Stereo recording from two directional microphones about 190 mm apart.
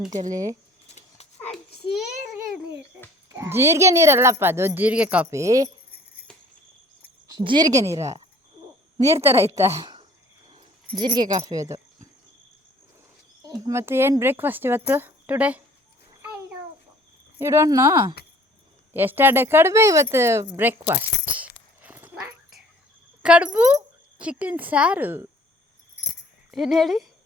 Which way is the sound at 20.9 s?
10° right (ahead or behind).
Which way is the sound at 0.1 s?
40° right (ahead or behind).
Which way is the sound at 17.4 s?
15° right (ahead or behind).